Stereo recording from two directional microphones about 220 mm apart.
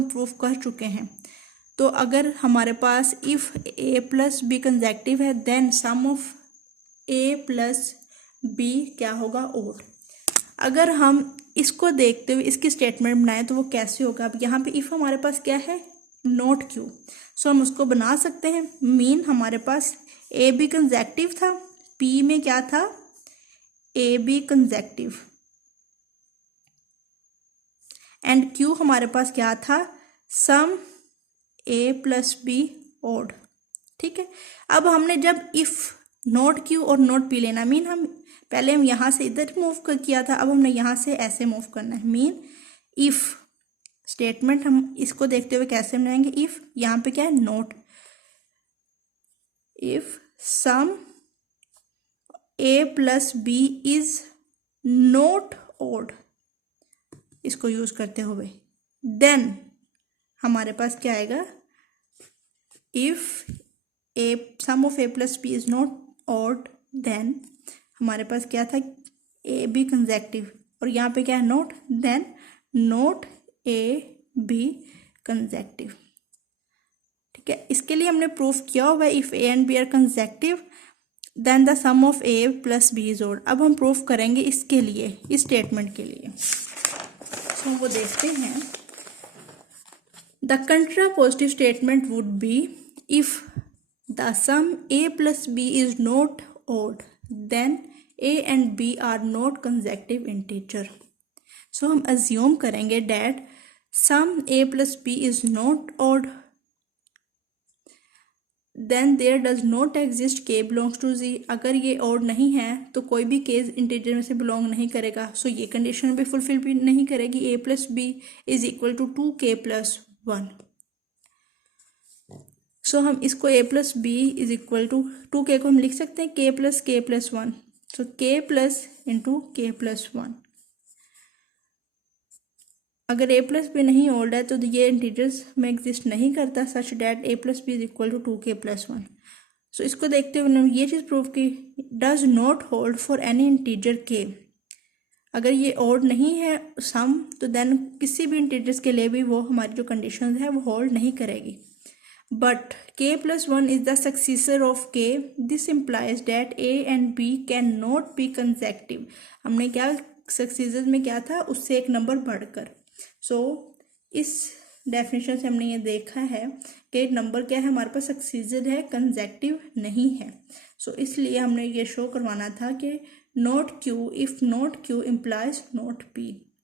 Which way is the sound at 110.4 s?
45° right (ahead or behind).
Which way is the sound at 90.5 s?
45° right (ahead or behind).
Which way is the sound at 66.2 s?
50° right (ahead or behind).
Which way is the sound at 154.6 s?
45° right (ahead or behind).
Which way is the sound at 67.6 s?
45° right (ahead or behind).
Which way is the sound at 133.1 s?
45° right (ahead or behind).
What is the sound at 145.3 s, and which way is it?
Speech, 45° right (ahead or behind).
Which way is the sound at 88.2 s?
10° right (ahead or behind).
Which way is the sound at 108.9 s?
45° right (ahead or behind).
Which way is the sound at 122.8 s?
45° right (ahead or behind).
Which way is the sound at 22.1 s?
45° right (ahead or behind).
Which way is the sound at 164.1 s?
40° right (ahead or behind).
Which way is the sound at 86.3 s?
5° right (ahead or behind).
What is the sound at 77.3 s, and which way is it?
Speech, 50° right (ahead or behind).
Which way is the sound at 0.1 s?
45° right (ahead or behind).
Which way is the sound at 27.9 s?
50° right (ahead or behind).